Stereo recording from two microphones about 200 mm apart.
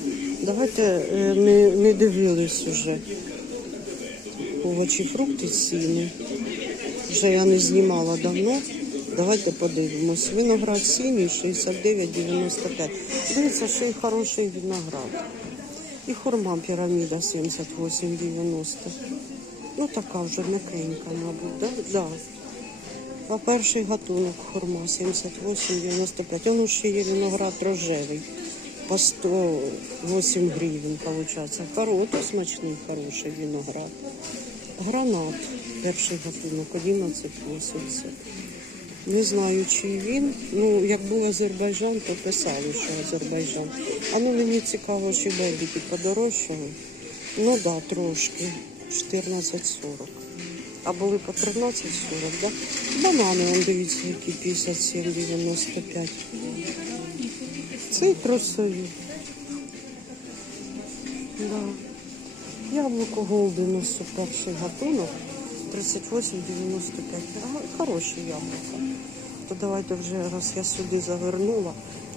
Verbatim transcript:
Давайте не, не дивились уже овочі, фрукти, ціни. Вже я не знімала давно. Давайте подивимось. Виноград синій шістдесят дев'ять дев'яносто п'ять. Дивіться, ще й хороший виноград. І хурма піраміда сімдесят вісім дев'яносто. Ну така вже м'якенька, мабуть, да? Да. А перший гатунок хурма сімдесят вісім дев'яносто п'ять. Воно ще є виноград рожевий. По сто вісім гривень, виходить. Карото смачний, хороший виноград. Гранат, перший гатунок, одинадцять вісімдесят. Не знаю, чи він. Ну, як був Азербайджан, то писали, що Азербайджан. А ну, мені цікаво, чи бебіки подорожчали. Ну, да, трошки. чотирнадцять сорок. А були по тринадцять сорок, да? Банани, он, дивіться, які п'ятдесят сім дев'яносто п'ять. Цитрусові. Да. Яблуко Голден, перший гатунок. тридцять вісім дев'яносто п'ять. Хороше яблуко. То давайте вже, раз я сюди завернула,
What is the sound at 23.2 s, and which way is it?
Speech, 30° right (ahead or behind).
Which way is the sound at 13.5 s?
15° right (ahead or behind).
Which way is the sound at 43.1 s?
45° right (ahead or behind).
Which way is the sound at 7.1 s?
45° right (ahead or behind).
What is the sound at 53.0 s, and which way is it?
Speech, 35° right (ahead or behind).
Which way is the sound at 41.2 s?
50° right (ahead or behind).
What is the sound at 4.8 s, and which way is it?
Speech, 30° right (ahead or behind).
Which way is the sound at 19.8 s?
25° right (ahead or behind).